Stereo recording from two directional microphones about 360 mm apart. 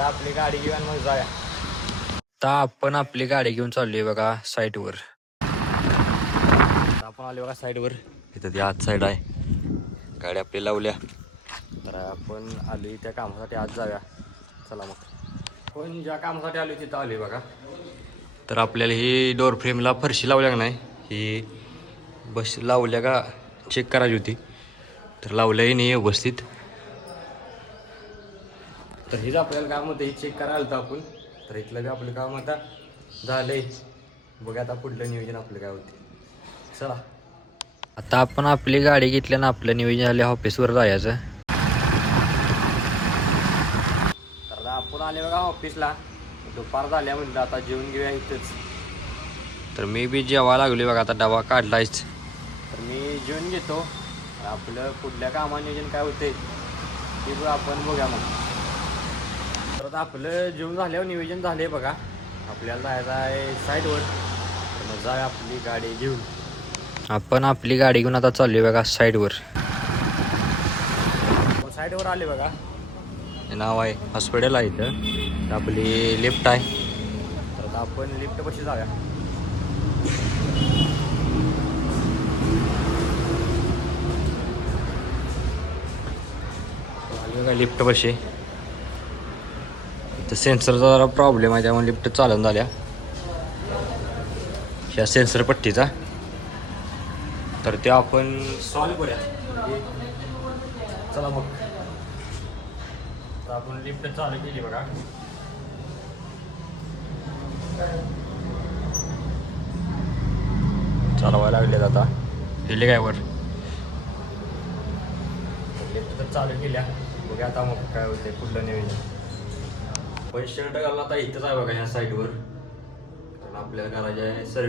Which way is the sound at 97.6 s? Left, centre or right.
Centre.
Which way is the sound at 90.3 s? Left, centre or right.
Centre.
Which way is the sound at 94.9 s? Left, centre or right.
Centre.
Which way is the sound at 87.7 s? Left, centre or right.
Centre.